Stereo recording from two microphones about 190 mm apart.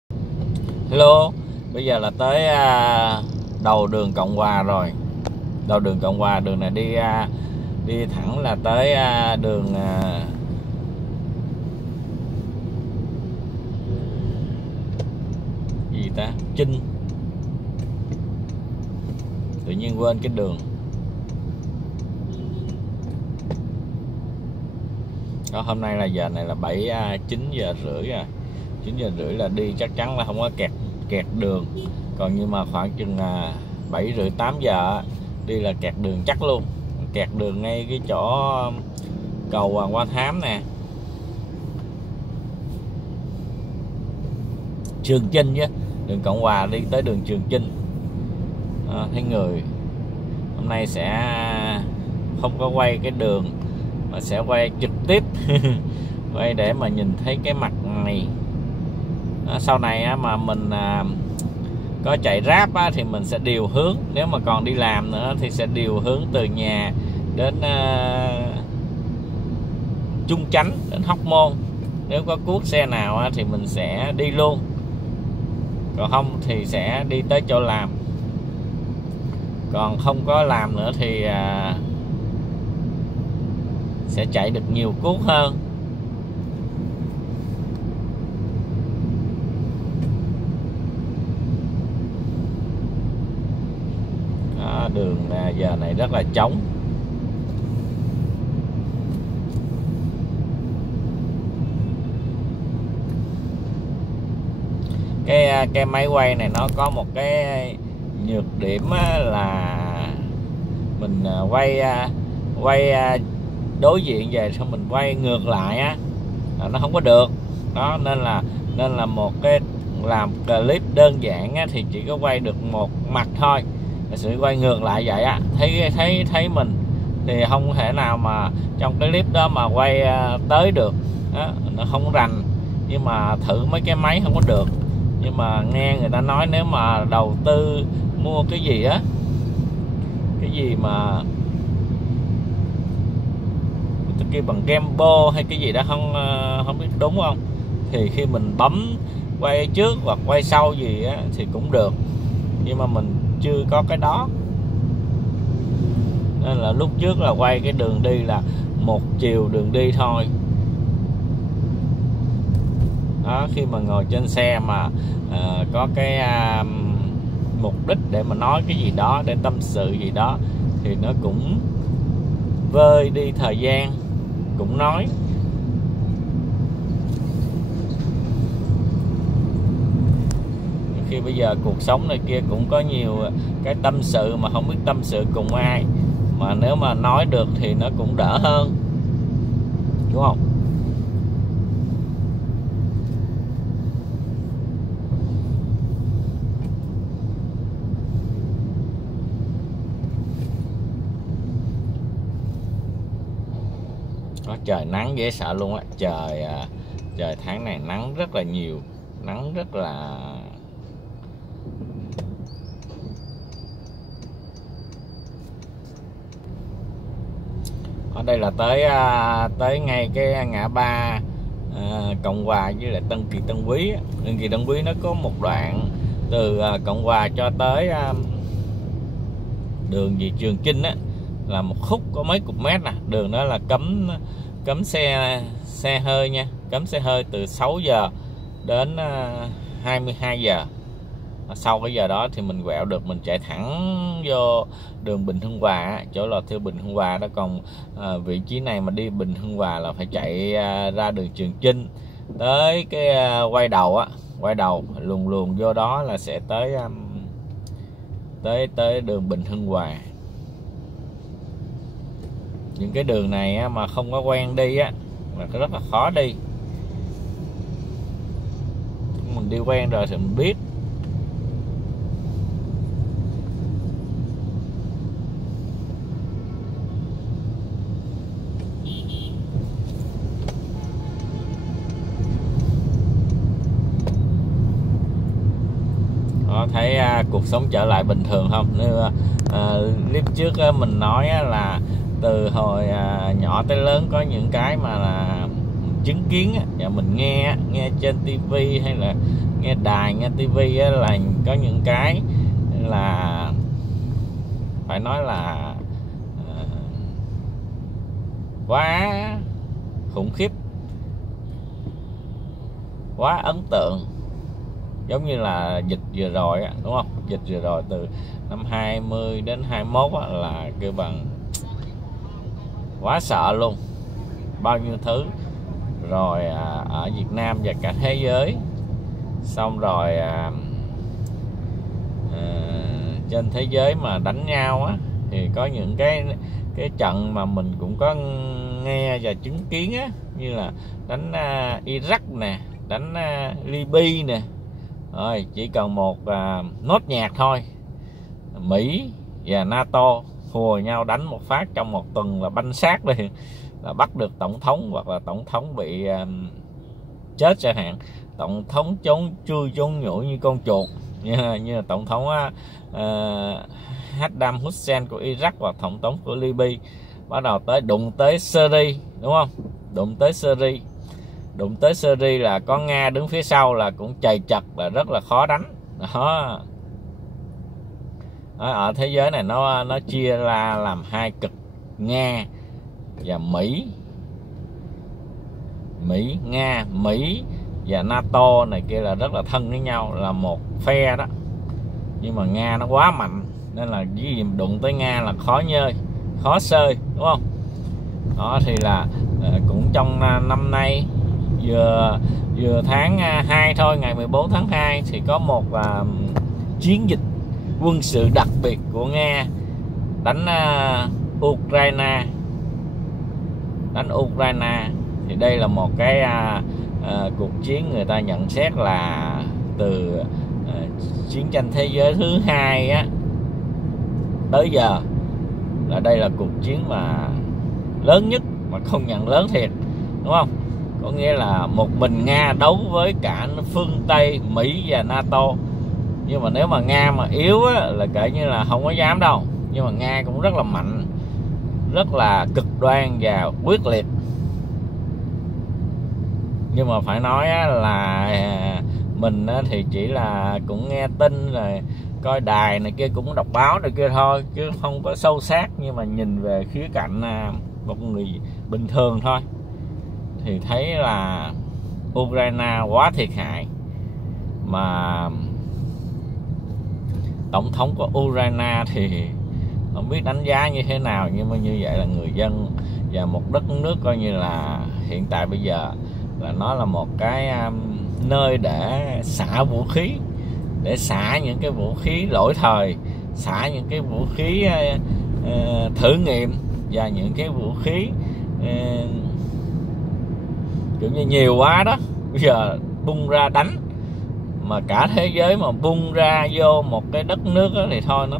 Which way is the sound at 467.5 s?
5° right (ahead or behind).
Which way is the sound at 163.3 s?
5° right (ahead or behind).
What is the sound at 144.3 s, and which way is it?
Speech, 5° right (ahead or behind).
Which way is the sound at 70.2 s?
5° right (ahead or behind).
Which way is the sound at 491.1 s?
5° right (ahead or behind).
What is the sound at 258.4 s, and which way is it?
Speech, 5° right (ahead or behind).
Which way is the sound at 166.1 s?
5° right (ahead or behind).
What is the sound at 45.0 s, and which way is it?
Speech, 5° right (ahead or behind).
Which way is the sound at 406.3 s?
5° right (ahead or behind).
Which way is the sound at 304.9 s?
5° right (ahead or behind).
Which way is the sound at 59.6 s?
5° right (ahead or behind).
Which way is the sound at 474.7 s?
5° right (ahead or behind).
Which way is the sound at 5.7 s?
15° right (ahead or behind).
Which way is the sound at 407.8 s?
Centre (ahead or behind).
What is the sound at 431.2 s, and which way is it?
Speech, 5° right (ahead or behind).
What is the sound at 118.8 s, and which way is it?
Speech, 5° right (ahead or behind).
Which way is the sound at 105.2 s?
5° right (ahead or behind).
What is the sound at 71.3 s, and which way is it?
Speech, 5° right (ahead or behind).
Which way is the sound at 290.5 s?
5° right (ahead or behind).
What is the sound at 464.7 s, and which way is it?
Speech, 5° right (ahead or behind).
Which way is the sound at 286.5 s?
5° right (ahead or behind).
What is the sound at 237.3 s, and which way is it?
Speech, 5° right (ahead or behind).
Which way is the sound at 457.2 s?
5° right (ahead or behind).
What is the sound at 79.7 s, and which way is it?
Speech, 5° right (ahead or behind).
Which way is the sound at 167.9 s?
5° right (ahead or behind).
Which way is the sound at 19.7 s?
5° right (ahead or behind).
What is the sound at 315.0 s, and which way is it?
Speech, 5° right (ahead or behind).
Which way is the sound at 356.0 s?
5° right (ahead or behind).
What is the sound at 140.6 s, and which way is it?
Speech, 5° right (ahead or behind).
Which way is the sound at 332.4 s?
5° right (ahead or behind).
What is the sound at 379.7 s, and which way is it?
Speech, 5° right (ahead or behind).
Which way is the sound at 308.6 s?
5° right (ahead or behind).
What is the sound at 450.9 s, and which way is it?
Speech, 5° right (ahead or behind).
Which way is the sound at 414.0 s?
5° right (ahead or behind).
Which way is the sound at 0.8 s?
5° right (ahead or behind).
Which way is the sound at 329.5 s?
5° right (ahead or behind).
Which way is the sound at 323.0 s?
5° right (ahead or behind).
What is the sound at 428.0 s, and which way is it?
A man's voice, 5° right (ahead or behind).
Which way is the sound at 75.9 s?
5° right (ahead or behind).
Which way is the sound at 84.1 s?
5° right (ahead or behind).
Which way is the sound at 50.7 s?
5° right (ahead or behind).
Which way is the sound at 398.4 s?
5° right (ahead or behind).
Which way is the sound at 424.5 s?
5° right (ahead or behind).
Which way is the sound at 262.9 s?
5° right (ahead or behind).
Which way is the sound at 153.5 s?
5° right (ahead or behind).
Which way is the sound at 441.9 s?
5° right (ahead or behind).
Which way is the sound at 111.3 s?
5° right (ahead or behind).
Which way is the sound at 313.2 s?
5° right (ahead or behind).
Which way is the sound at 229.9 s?
5° right (ahead or behind).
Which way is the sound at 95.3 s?
5° right (ahead or behind).